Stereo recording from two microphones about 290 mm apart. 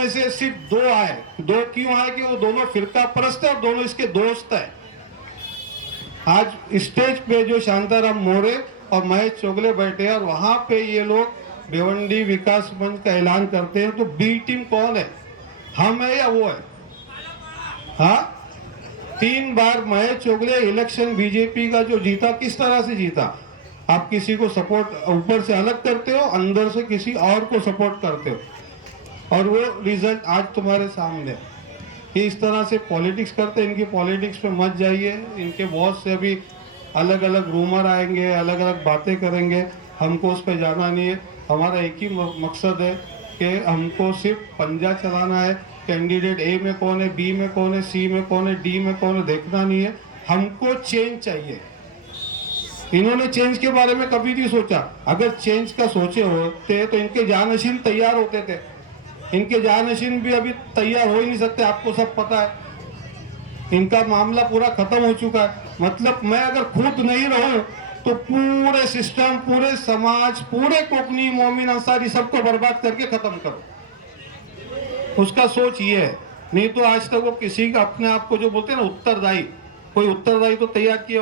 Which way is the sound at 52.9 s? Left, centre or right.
Right.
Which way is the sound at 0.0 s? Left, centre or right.
Right.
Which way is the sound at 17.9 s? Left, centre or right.
Right.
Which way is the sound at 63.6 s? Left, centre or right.
Right.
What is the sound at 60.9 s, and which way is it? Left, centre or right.
Speech, right.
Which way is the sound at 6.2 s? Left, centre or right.
Right.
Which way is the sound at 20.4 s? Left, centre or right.
Right.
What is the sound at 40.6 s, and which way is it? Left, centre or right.
Speech, right.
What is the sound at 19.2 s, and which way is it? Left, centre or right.
A man's voice, right.